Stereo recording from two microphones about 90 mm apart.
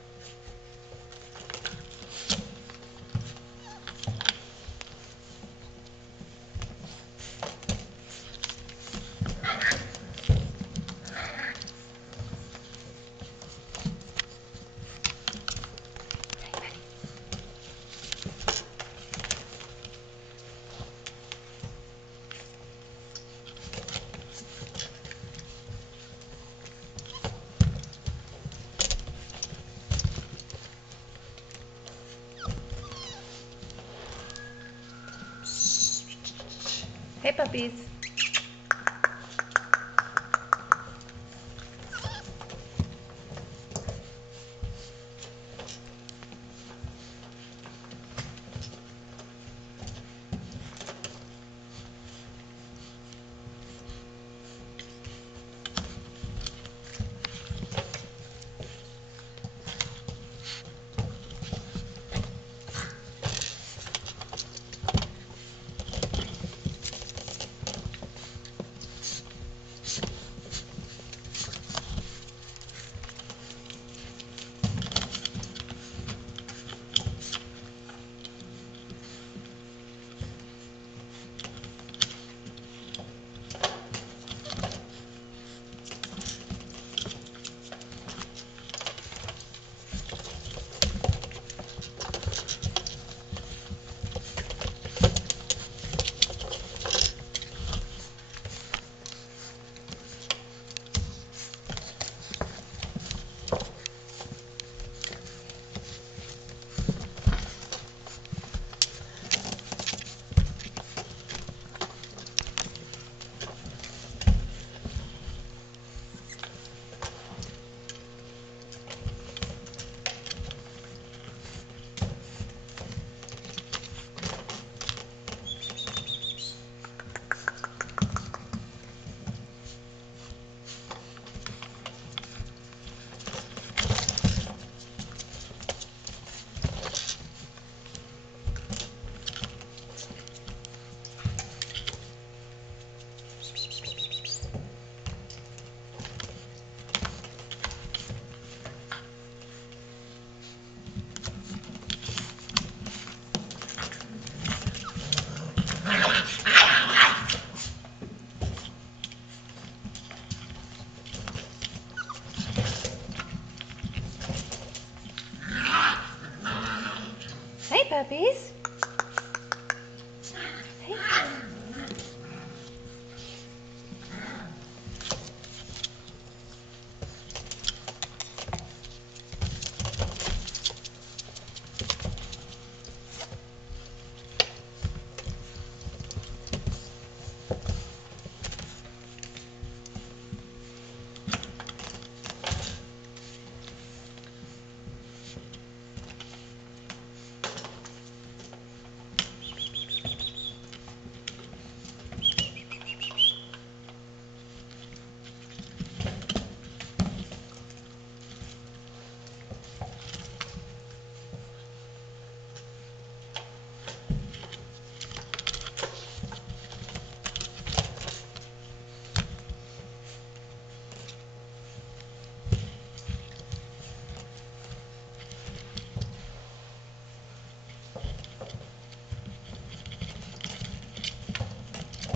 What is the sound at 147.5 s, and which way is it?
Tick-tock, 25° right (ahead or behind).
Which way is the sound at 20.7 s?
5° left (ahead or behind).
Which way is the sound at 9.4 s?
15° left (ahead or behind).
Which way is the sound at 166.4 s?
10° right (ahead or behind).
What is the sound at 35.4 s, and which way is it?
Owl, 20° left (ahead or behind).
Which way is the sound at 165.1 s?
10° right (ahead or behind).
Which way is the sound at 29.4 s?
20° left (ahead or behind).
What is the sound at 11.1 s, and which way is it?
Goat, 30° left (ahead or behind).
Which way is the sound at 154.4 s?
15° left (ahead or behind).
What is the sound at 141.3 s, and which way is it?
Horse, 5° right (ahead or behind).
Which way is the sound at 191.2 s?
15° left (ahead or behind).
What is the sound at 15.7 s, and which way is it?
Music, 20° right (ahead or behind).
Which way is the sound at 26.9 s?
15° right (ahead or behind).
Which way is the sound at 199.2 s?
10° left (ahead or behind).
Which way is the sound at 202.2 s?
20° left (ahead or behind).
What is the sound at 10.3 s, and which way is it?
Patter, 20° right (ahead or behind).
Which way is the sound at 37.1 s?
15° left (ahead or behind).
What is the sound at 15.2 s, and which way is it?
Typing, 35° right (ahead or behind).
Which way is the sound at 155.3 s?
5° left (ahead or behind).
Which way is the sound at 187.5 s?
30° left (ahead or behind).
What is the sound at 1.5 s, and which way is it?
Splinter, 25° right (ahead or behind).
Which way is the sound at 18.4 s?
30° right (ahead or behind).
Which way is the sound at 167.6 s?
20° left (ahead or behind).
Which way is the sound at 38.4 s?
5° left (ahead or behind).